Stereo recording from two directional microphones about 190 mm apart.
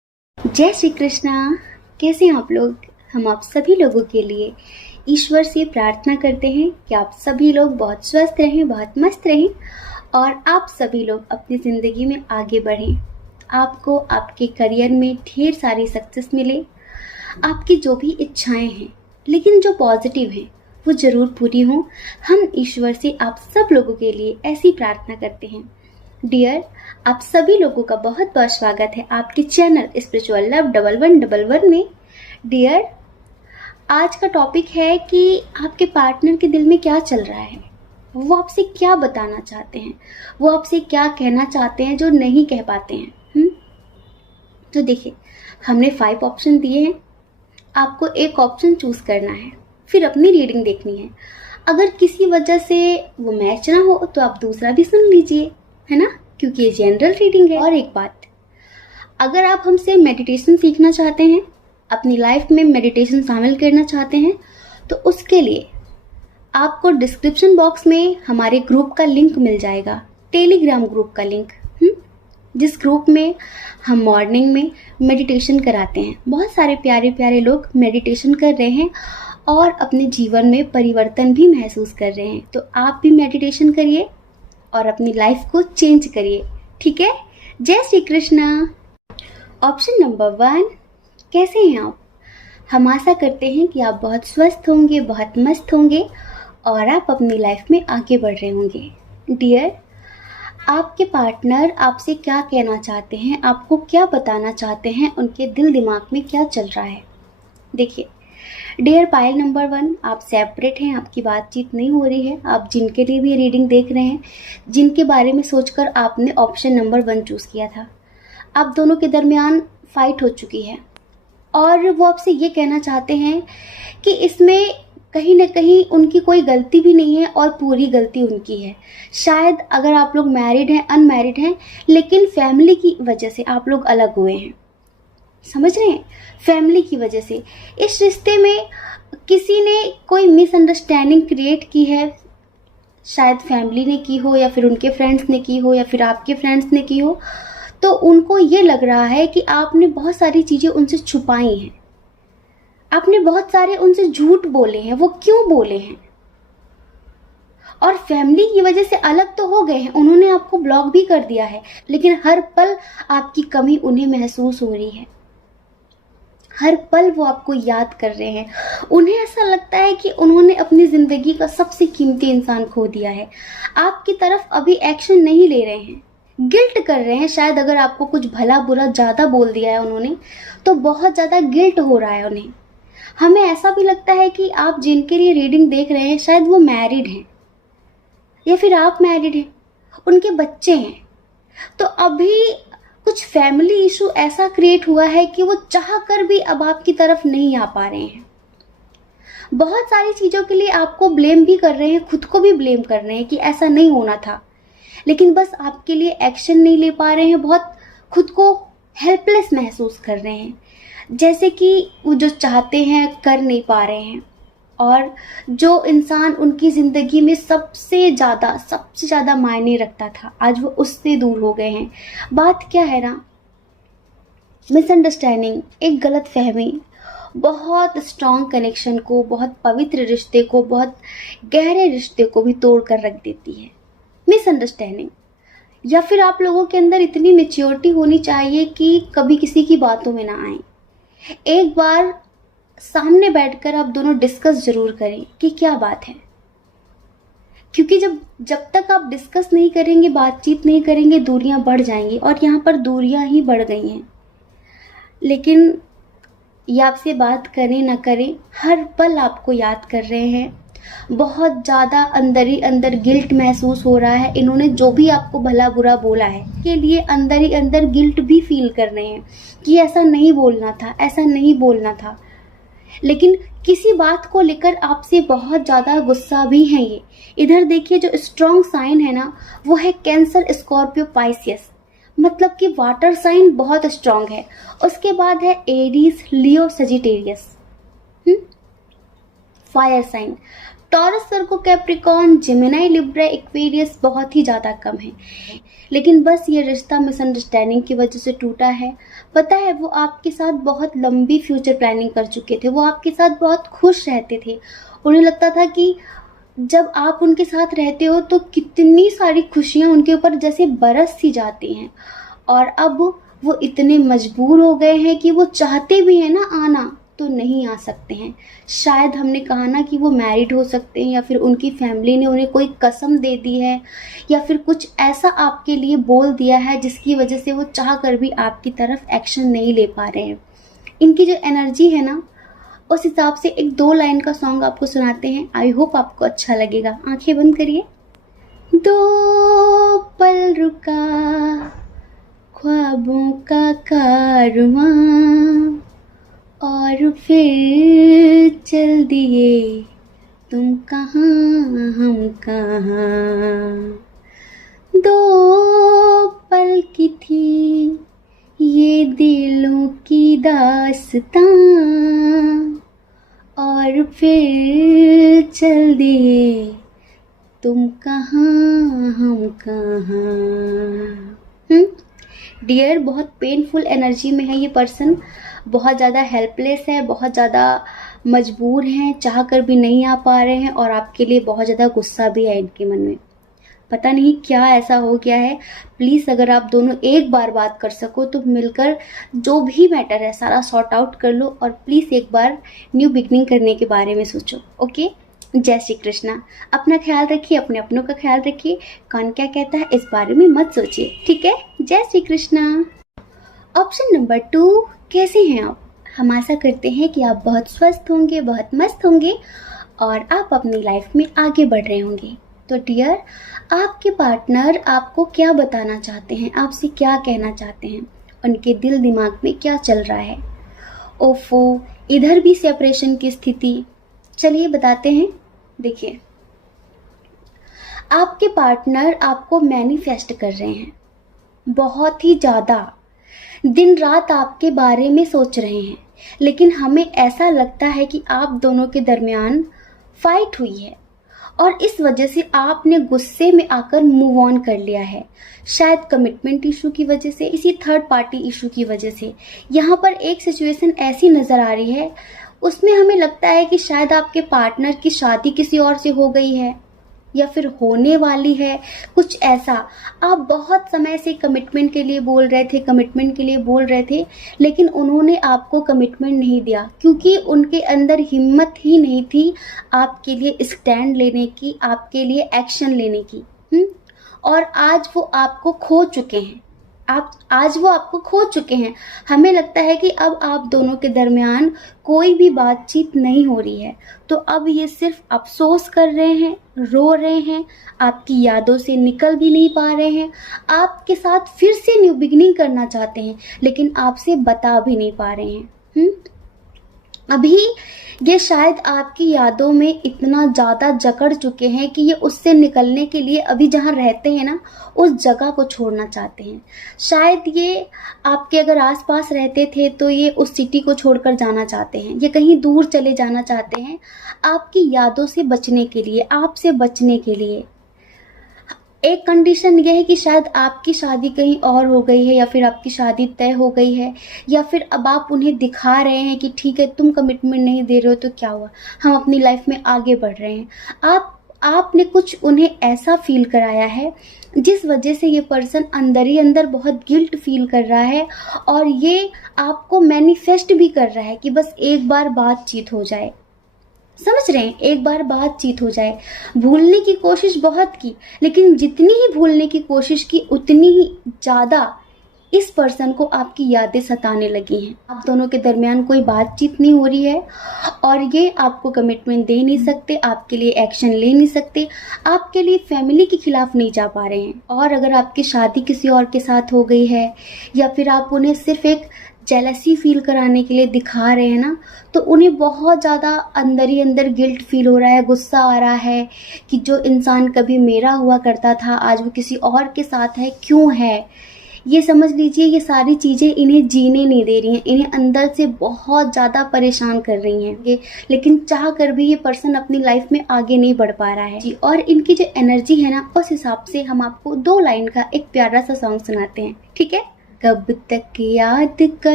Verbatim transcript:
जय श्री कृष्णा। कैसे हैं आप लोग? हम आप सभी लोगों के लिए ईश्वर से प्रार्थना करते हैं कि आप सभी लोग बहुत स्वस्थ रहें, बहुत मस्त रहें और आप सभी लोग अपनी ज़िंदगी में आगे बढ़ें। आपको आपके करियर में ढेर सारी सक्सेस मिले, आपकी जो भी इच्छाएं हैं लेकिन जो पॉजिटिव हैं वो ज़रूर पूरी हों। हम ईश्वर से आप सब लोगों के लिए ऐसी प्रार्थना करते हैं। डियर, आप सभी लोगों का बहुत बहुत स्वागत है आपके channel spiritual love double one double one में। डियर, आज का टॉपिक है कि आपके पार्टनर के दिल में क्या चल रहा है, वो आपसे क्या बताना चाहते हैं, वो आपसे क्या कहना चाहते हैं जो नहीं कह पाते हैं। हुँ? तो देखिए, हमने फाइव ऑप्शन दिए हैं, आपको एक ऑप्शन चूज करना है, फिर अपनी रीडिंग देखनी है। अगर किसी वजह से वो मैच ना हो तो आप दूसरा भी सुन लीजिए, है ना, क्योंकि ये जनरल रीडिंग है। और एक बात, अगर आप हमसे मेडिटेशन सीखना चाहते हैं, अपनी लाइफ में मेडिटेशन शामिल करना चाहते हैं, तो उसके लिए आपको डिस्क्रिप्शन बॉक्स में हमारे ग्रुप का लिंक मिल जाएगा, टेलीग्राम ग्रुप का लिंक, जिस ग्रुप में हम मॉर्निंग में मेडिटेशन कराते हैं। बहुत सारे प्यारे प्यारे लोग मेडिटेशन कर रहे हैं और अपने जीवन में परिवर्तन भी महसूस कर रहे हैं। तो आप भी मेडिटेशन करिए और अपनी लाइफ को चेंज करिए, ठीक है? जय Shri Krishna. Option number one, कैसे हैं आप? हम आशा करते हैं कि आप बहुत स्वस्थ होंगे, बहुत मस्त होंगे और आप अपनी लाइफ में आगे बढ़ रहे होंगे। डियर, आपके पार्टनर आपसे क्या कहना चाहते हैं, आपको क्या बताना चाहते हैं, उनके दिल दिमाग में क्या चल रहा है। देखिए डियर पायल नंबर वन, आप सेपरेट हैं, आपकी बातचीत नहीं हो रही है। आप जिनके लिए भी रीडिंग देख रहे हैं, जिनके बारे में सोचकर आपने ऑप्शन नंबर वन चूज़ किया था, आप दोनों के दरमियान फाइट हो चुकी है और वो आपसे ये कहना चाहते हैं कि इसमें कहीं ना कहीं उनकी कोई गलती भी नहीं है और पूरी गलती उनकी है। शायद अगर आप लोग मैरिड हैं, अनमैरिड हैं, लेकिन फैमिली की वजह से आप लोग अलग हुए हैं। समझ रहे हैं? फैमिली की वजह से इस रिश्ते में किसी ने कोई मिसअंडरस्टैंडिंग क्रिएट की है। शायद फैमिली ने की हो या फिर उनके फ्रेंड्स ने की हो या फिर आपके फ्रेंड्स ने की हो। तो उनको ये लग रहा है कि आपने बहुत सारी चीज़ें उनसे छुपाई हैं, आपने बहुत सारे उनसे झूठ बोले हैं। वो क्यों बोले हैं? और फैमिली की वजह से अलग तो हो गए हैं, उन्होंने आपको ब्लॉक भी कर दिया है, लेकिन हर पल आपकी कमी उन्हें महसूस हो रही है। हर पल वो आपको याद कर रहे हैं। उन्हें ऐसा लगता है कि उन्होंने अपनी ज़िंदगी का सबसे कीमती इंसान खो दिया है। आपकी तरफ अभी एक्शन नहीं ले रहे हैं, गिल्ट कर रहे हैं। शायद अगर आपको कुछ भला बुरा ज़्यादा बोल दिया है उन्होंने तो बहुत ज़्यादा गिल्ट हो रहा है उन्हें। हमें ऐसा भी लगता है कि आप जिनके लिए रीडिंग देख रहे हैं शायद वो मैरिड हैं या फिर आप मैरिड हैं, उनके बच्चे हैं। तो अभी कुछ फैमिली इशू ऐसा क्रिएट हुआ है कि वो चाह कर भी अब आपकी तरफ नहीं आ पा रहे हैं। बहुत सारी चीज़ों के लिए आपको ब्लेम भी कर रहे हैं, खुद को भी ब्लेम कर रहे हैं कि ऐसा नहीं होना था, लेकिन बस आपके लिए एक्शन नहीं ले पा रहे हैं। बहुत खुद को हेल्पलेस महसूस कर रहे हैं, जैसे कि वो जो चाहते हैं कर नहीं पा रहे हैं। और जो इंसान उनकी ज़िंदगी में सबसे ज़्यादा सबसे ज़्यादा मायने रखता था, आज वो उससे दूर हो गए हैं। बात क्या है ना, मिसअंडरस्टैंडिंग, एक गलत फहमी बहुत स्ट्रॉन्ग कनेक्शन को, बहुत पवित्र रिश्ते को, बहुत गहरे रिश्ते को भी तोड़ कर रख देती है। मिसअंडरस्टैंडिंग, या फिर आप लोगों के अंदर इतनी मैच्योरिटी होनी चाहिए कि कभी किसी की बातों में ना आए। एक बार सामने बैठकर आप दोनों डिस्कस जरूर करें कि क्या बात है, क्योंकि जब जब तक आप डिस्कस नहीं करेंगे, बातचीत नहीं करेंगे, दूरियां बढ़ जाएंगी। और यहाँ पर दूरियां ही बढ़ गई हैं। लेकिन ये आपसे बात करें ना करें, हर पल आपको याद कर रहे हैं। बहुत ज़्यादा अंदर ही अंदर गिल्ट महसूस हो रहा है। इन्होंने जो भी आपको भला बुरा बोला है के लिए अंदर ही अंदर गिल्ट भी फील कर रहे हैं कि ऐसा नहीं बोलना था, ऐसा नहीं बोलना था। लेकिन किसी बात को लेकर आपसे बहुत ज़्यादा गुस्सा भी है ये। इधर देखिए, जो स्ट्रॉन्ग साइन है ना, वो है कैंसर, स्कॉर्पियो, पाइसियस, मतलब कि वाटर साइन बहुत स्ट्रॉन्ग है। उसके बाद है एरीज, लियो, सजिटेरियस, फायर साइन। टॉरस, वर्गो, कैप्रिकॉर्न, जेमिनी, लिब्रा, एक्वेरियस बहुत ही ज़्यादा कम है। लेकिन बस ये रिश्ता मिसअंडरस्टैंडिंग की वजह से टूटा है। पता है, वो आपके साथ बहुत लंबी फ्यूचर प्लानिंग कर चुके थे, वो आपके साथ बहुत खुश रहते थे। उन्हें लगता था कि जब आप उनके साथ रहते हो तो कितनी सारी खुशियाँ उनके ऊपर जैसे बरस सी जाती हैं। और अब वो इतने मजबूर हो गए हैं कि वो चाहते भी हैं ना आना तो नहीं आ सकते हैं। शायद हमने कहा ना कि वो मैरिड हो सकते हैं, या फिर उनकी फैमिली ने उन्हें कोई कसम दे दी है, या फिर कुछ ऐसा आपके लिए बोल दिया है जिसकी वजह से वो चाह कर भी आपकी तरफ एक्शन नहीं ले पा रहे हैं। इनकी जो एनर्जी है ना, उस हिसाब से एक दो लाइन का सॉन्ग आपको सुनाते हैं। आई होप आपको अच्छा लगेगा। आंखें बंद करिए। दो पल रुका ख्वाबों का कारवां, और फिर चल दिए तुम कहाँ हम कहाँ। दो पल की थी ये दिलों की दास्तां, और फिर चल दिए तुम कहाँ हम कहाँ। डियर, बहुत पेनफुल एनर्जी में है ये पर्सन, बहुत ज़्यादा हेल्पलेस है, बहुत ज़्यादा मजबूर हैं, चाह कर भी नहीं आ पा रहे हैं, और आपके लिए बहुत ज़्यादा गुस्सा भी है इनके मन में। पता नहीं क्या ऐसा हो गया है। प्लीज़ अगर आप दोनों एक बार बात कर सको तो मिलकर जो भी मैटर है सारा सॉर्ट आउट कर लो, और प्लीज़ एक बार न्यू बिगनिंग करने के बारे में सोचो। ओके, जय श्री कृष्णा। अपना ख्याल रखिए, अपने अपनों का ख्याल रखिए। कौन क्या कहता है इस बारे में मत सोचिए, ठीक है। जय Shri Krishna. Option number two, कैसे हैं आप? हम आशा करते हैं कि आप बहुत स्वस्थ होंगे, बहुत मस्त होंगे, और आप अपनी लाइफ में आगे बढ़ रहे होंगे। तो डियर, आपके पार्टनर आपको क्या बताना चाहते हैं, आपसे क्या कहना चाहते हैं, उनके दिल दिमाग में क्या चल रहा है? ओफो, इधर भी सेपरेशन की स्थिति। चलिए बताते हैं। देखिए, आपके पार्टनर आपको मैनिफेस्ट कर रहे हैं, बहुत ही ज़्यादा दिन रात आपके बारे में सोच रहे हैं, लेकिन हमें ऐसा लगता है कि आप दोनों के दरमियान फाइट हुई है, और इस वजह से आपने गुस्से में आकर मूव ऑन कर लिया है। शायद कमिटमेंट इशू की वजह से, इसी थर्ड पार्टी इशू की वजह से। यहाँ पर एक सिचुएशन ऐसी नज़र आ रही है, उसमें हमें लगता है कि शायद आपके पार्टनर की शादी किसी और से हो गई है, या फिर होने वाली है, कुछ ऐसा। आप बहुत समय से कमिटमेंट के लिए बोल रहे थे, कमिटमेंट के लिए बोल रहे थे, लेकिन उन्होंने आपको कमिटमेंट नहीं दिया, क्योंकि उनके अंदर हिम्मत ही नहीं थी आपके लिए स्टैंड लेने की, आपके लिए एक्शन लेने की। हुँ? और आज वो आपको खो चुके हैं, आप आज वो आपको खो चुके हैं। हमें लगता है कि अब आप दोनों के दरमियान कोई भी बातचीत नहीं हो रही है, तो अब ये सिर्फ अफसोस कर रहे हैं, रो रहे हैं, आपकी यादों से निकल भी नहीं पा रहे हैं, आपके साथ फिर से न्यू बिगिनिंग करना चाहते हैं, लेकिन आपसे बता भी नहीं पा रहे हैं। हुँ? अभी ये शायद आपकी यादों में इतना ज़्यादा जकड़ चुके हैं कि ये उससे निकलने के लिए अभी जहाँ रहते हैं ना, उस जगह को छोड़ना चाहते हैं। शायद ये आपके अगर आसपास रहते थे तो ये उस सिटी को छोड़कर जाना चाहते हैं, ये कहीं दूर चले जाना चाहते हैं, आपकी यादों से बचने के लिए, आपसे बचने के लिए। एक कंडीशन ये है कि शायद आपकी शादी कहीं और हो गई है, या फिर आपकी शादी तय हो गई है, या फिर अब आप उन्हें दिखा रहे हैं कि ठीक है तुम कमिटमेंट नहीं दे रहे हो तो क्या हुआ, हम अपनी लाइफ में आगे बढ़ रहे हैं। आप आपने कुछ उन्हें ऐसा फील कराया है जिस वजह से ये पर्सन अंदर ही अंदर बहुत गिल्ट फील कर रहा है, और ये आपको मैनिफेस्ट भी कर रहा है कि बस एक बार बातचीत हो जाए। समझ रहे हैं, एक बार बातचीत हो जाए। भूलने की कोशिश बहुत की, लेकिन जितनी ही भूलने की कोशिश की उतनी ही ज़्यादा इस पर्सन को आपकी यादें सताने लगी हैं। आप दोनों के दरमियान कोई बातचीत नहीं हो रही है, और ये आपको कमिटमेंट दे नहीं सकते, आपके लिए एक्शन ले नहीं सकते, आपके लिए फैमिली के खिलाफ नहीं जा पा रहे हैं। और अगर आपकी शादी किसी और के साथ हो गई है, या फिर आप उन्हें सिर्फ एक जेलसी फील कराने के लिए दिखा रहे हैं ना, तो उन्हें बहुत ज़्यादा अंदर ही अंदर गिल्ट फील हो रहा है, गुस्सा आ रहा है कि जो इंसान कभी मेरा हुआ करता था आज वो किसी और के साथ है, क्यों है। ये समझ लीजिए ये सारी चीज़ें इन्हें जीने नहीं दे रही हैं, इन्हें अंदर से बहुत ज़्यादा परेशान कर रही हैं ये, लेकिन चाह कर भी ये पर्सन अपनी लाइफ में आगे नहीं बढ़ पा रहा है जी। और इनकी जो एनर्जी है ना, उस हिसाब से हम आपको दो लाइन का एक प्यारा सा सॉन्ग सुनाते हैं, ठीक है। कब तक याद कर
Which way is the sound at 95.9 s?
45° right (ahead or behind).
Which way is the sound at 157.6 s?
45° right (ahead or behind).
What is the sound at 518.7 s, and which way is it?
A woman's voice, 50° right (ahead or behind).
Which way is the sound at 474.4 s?
50° right (ahead or behind).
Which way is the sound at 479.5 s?
50° right (ahead or behind).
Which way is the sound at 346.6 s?
50° right (ahead or behind).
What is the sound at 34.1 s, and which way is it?
A woman's voice, 50° right (ahead or behind).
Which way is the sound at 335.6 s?
45° right (ahead or behind).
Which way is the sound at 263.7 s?
45° right (ahead or behind).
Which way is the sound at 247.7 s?
45° right (ahead or behind).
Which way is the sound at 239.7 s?
45° right (ahead or behind).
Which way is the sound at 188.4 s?
45° right (ahead or behind).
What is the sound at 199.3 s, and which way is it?
A woman's voice, 50° right (ahead or behind).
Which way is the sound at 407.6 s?
50° right (ahead or behind).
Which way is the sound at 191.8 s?
50° right (ahead or behind).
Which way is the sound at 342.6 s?
50° right (ahead or behind).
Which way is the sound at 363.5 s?
45° right (ahead or behind).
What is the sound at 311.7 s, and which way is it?
A woman's voice, 50° right (ahead or behind).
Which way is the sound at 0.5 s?
45° right (ahead or behind).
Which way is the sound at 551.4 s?
50° right (ahead or behind).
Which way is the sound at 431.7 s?
45° right (ahead or behind).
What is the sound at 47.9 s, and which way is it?
Speech, 50° right (ahead or behind).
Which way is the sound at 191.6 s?
45° right (ahead or behind).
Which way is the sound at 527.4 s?
50° right (ahead or behind).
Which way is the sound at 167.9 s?
45° right (ahead or behind).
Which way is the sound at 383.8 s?
50° right (ahead or behind).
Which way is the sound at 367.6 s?
50° right (ahead or behind).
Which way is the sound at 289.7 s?
45° right (ahead or behind).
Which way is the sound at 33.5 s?
50° right (ahead or behind).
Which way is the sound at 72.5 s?
45° right (ahead or behind).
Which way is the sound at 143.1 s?
50° right (ahead or behind).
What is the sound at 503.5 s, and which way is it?
A woman's voice, 50° right (ahead or behind).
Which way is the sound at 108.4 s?
50° right (ahead or behind).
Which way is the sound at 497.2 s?
50° right (ahead or behind).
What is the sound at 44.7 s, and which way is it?
A woman's voice, 50° right (ahead or behind).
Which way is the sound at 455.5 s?
50° right (ahead or behind).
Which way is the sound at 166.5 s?
45° right (ahead or behind).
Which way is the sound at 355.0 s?
45° right (ahead or behind).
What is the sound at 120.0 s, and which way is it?
Speech, 45° right (ahead or behind).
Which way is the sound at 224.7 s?
40° right (ahead or behind).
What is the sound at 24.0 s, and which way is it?
A woman's voice, 50° right (ahead or behind).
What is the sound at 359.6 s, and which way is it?
Female singing, 45° right (ahead or behind).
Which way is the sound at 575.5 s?
45° right (ahead or behind).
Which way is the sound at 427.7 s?
50° right (ahead or behind).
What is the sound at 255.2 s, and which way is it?
Speech, 55° right (ahead or behind).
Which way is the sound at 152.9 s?
50° right (ahead or behind).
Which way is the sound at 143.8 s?
45° right (ahead or behind).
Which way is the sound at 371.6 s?
50° right (ahead or behind).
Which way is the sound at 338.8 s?
45° right (ahead or behind).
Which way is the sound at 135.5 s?
45° right (ahead or behind).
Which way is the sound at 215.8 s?
45° right (ahead or behind).